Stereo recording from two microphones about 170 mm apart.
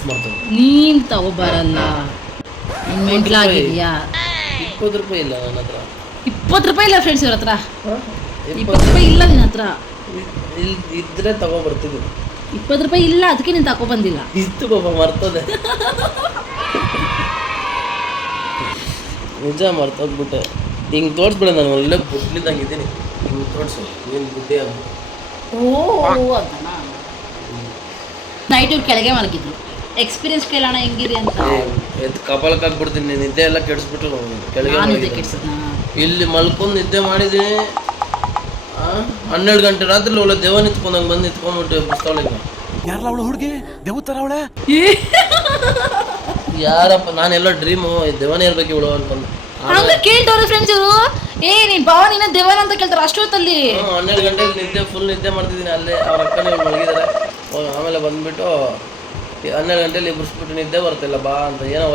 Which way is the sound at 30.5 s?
5° left (ahead or behind).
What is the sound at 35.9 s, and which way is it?
Speech, 20° right (ahead or behind).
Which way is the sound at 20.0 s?
30° right (ahead or behind).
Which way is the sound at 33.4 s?
20° right (ahead or behind).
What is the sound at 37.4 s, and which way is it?
Clip-clop, centre (ahead or behind).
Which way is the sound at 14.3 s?
15° right (ahead or behind).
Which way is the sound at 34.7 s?
Centre (ahead or behind).